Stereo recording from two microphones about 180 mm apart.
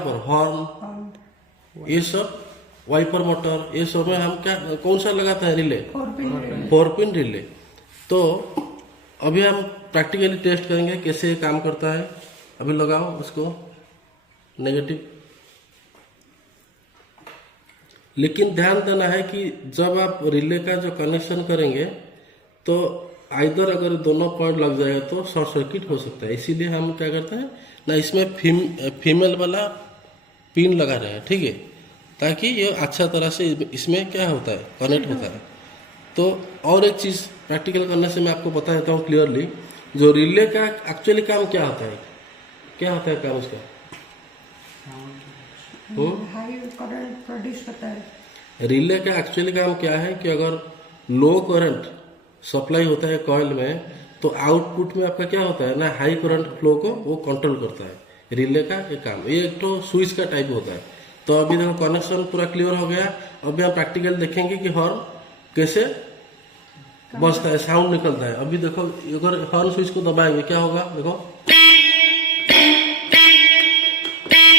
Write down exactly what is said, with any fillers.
Horn, ये सब wiper motor, ये सब में हम क्या कौन सा लगाता है रिले, फोर पिन रिले। तो अभी हम प्रैक्टिकली टेस्ट करेंगे कैसे काम करता है। अभी लगाओ उसको नेगेटिव। लेकिन ध्यान देना है कि जब आप रिले का जो कनेक्शन करेंगे तो आइदर अगर दोनों पॉइंट लग जाएगा तो शॉर्ट सर्किट हो सकता है। इसीलिए हम क्या करते हैं ना, इसमें फीम फीमेल वाला पिन लगा रहे हैं, ठीक है, ताकि ये अच्छा तरह से इसमें क्या होता है, कनेक्ट होता है। तो और एक चीज़ प्रैक्टिकल करने से मैं आपको बता देता हूँ क्लियरली, जो रिले का एक्चुअली काम क्या होता है, क्या होता है काम उसका, हाई करंट प्रोड्यूस करता है। रिले का एक्चुअली काम क्या है कि अगर लो करंट सप्लाई होता है कॉइल में तो आउटपुट में आपका क्या होता है ना, हाई करंट फ्लो को वो कंट्रोल करता है। रिले का एक काम, ये एक तो स्विच का टाइप होता है। तो अभी देखो कनेक्शन पूरा क्लियर हो गया। अभी हम प्रैक्टिकल देखेंगे कि हॉर्न कैसे बजता है, साउंड निकलता है। अभी देखो अगर हॉर्न स्विच को दबाएंगे क्या होगा, देखो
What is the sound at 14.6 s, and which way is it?
A man's voice, 75° left (ahead or behind).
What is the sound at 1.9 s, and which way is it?
A man's voice, 90° left.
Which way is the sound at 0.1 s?
85° left.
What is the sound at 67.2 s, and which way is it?
A man's voice, 90° left.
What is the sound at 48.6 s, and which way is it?
A man's voice, 85° left.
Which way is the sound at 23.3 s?
80° left.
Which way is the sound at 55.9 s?
80° left.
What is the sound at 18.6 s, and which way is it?
Speech, 90° left.